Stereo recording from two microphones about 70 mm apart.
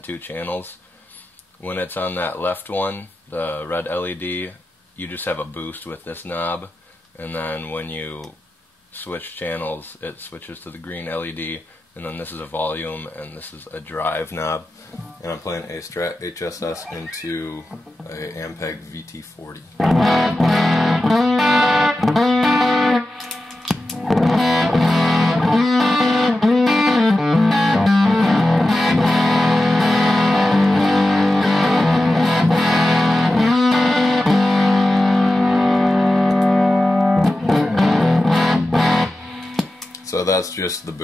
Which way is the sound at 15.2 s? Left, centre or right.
Left.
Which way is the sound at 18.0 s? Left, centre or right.
Left.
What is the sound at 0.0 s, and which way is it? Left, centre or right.
Speech, left.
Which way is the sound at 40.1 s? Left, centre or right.
Left.